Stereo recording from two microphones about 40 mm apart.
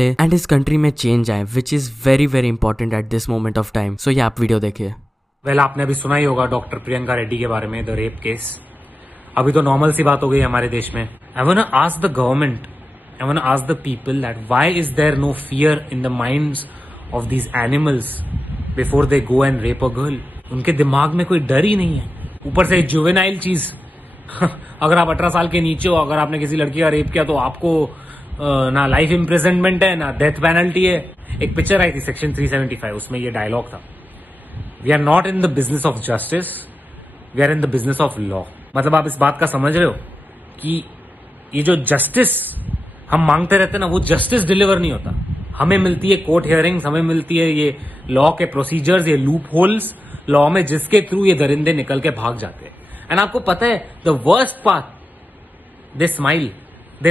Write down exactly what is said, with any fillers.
And इस country में change आए, which is very very important at this moment of time. सो ये आप वीडियो देखिए। वेल आपने अभी सुना ही होगा डॉक्टर प्रियंका रेड्डी के बारे में, द रेप केस। अभी तो नॉर्मल सी बात हो गई हमारे देश में। I want to ask the government, I want to ask the people that why is there no fear in the minds of these animals before they go and rape a girl. उनके दिमाग में कोई डर ही नहीं है। ऊपर से juvenile चीज अगर आप अठारह साल के नीचे हो, अगर आपने किसी लड़की का रेप किया तो आपको ना लाइफ इम्प्रिजनमेंट है ना डेथ पेनल्टी है। एक पिक्चर आई थी सेक्शन थ्री सेवेंटी फाइव, उसमें ये डायलॉग था, we are not in the business of justice, we are in the business of law. मतलब आप इस बात का समझ रहे हो कि ये जो जस्टिस हम मांगते रहते हैं ना, वो जस्टिस डिलीवर नहीं होता। हमें मिलती है कोर्ट हियरिंग्स, हमें मिलती है ये लॉ के प्रोसीजर्स, ये लूप होल्स लॉ में, जिसके थ्रू ये दरिंदे निकल के भाग जाते हैं। एंड आपको पता है the worst part, they smile.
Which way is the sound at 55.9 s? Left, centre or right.
Right.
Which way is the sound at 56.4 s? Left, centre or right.
Right.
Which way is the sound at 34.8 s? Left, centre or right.
Right.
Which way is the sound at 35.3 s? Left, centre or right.
Right.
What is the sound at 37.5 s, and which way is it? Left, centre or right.
A man's voice, right.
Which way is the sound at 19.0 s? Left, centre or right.
Right.